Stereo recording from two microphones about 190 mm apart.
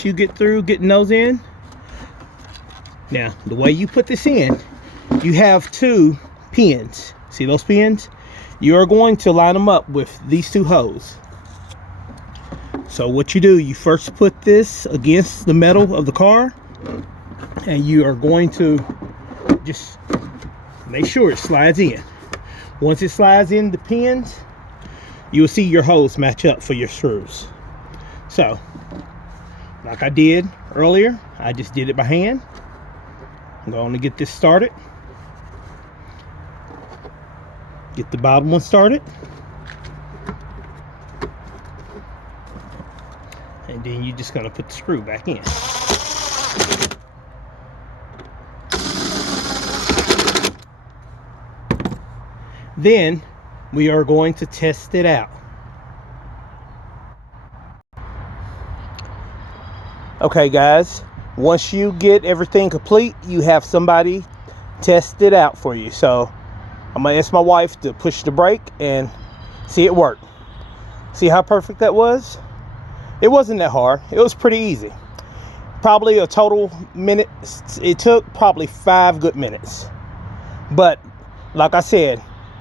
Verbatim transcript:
you get through getting those in. Now, the way you put this in, you have two pins. See those pins? You are going to line them up with these two holes. So what you do, you first put this against the metal of the car, and you are going to just make sure it slides in. Once it slides in the pins, you will see your holes match up for your screws. So, like I did earlier, I just did it by hand. I'm going to get this started. Get the bottom one started. And then you're just going to put the screw back in. Then we are going to test it out. Okay guys, once you get everything complete, you have somebody test it out for you. So I'm gonna ask my wife to push the brake and see it work. See how perfect that was? It wasn't that hard. It was pretty easy. Probably a total minutes, it took probably five good minutes. But like I said,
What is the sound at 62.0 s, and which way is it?
Speech, 15° left (ahead or behind).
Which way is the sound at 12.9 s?
40° left (ahead or behind).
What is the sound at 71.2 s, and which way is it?
Speech, 15° left (ahead or behind).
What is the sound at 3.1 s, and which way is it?
Speech, 60° left (ahead or behind).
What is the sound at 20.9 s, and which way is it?
Speech, 60° left (ahead or behind).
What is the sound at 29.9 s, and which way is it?
Speech, 45° left (ahead or behind).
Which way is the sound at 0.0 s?
65° left (ahead or behind).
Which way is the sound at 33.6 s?
50° left (ahead or behind).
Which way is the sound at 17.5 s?
55° left (ahead or behind).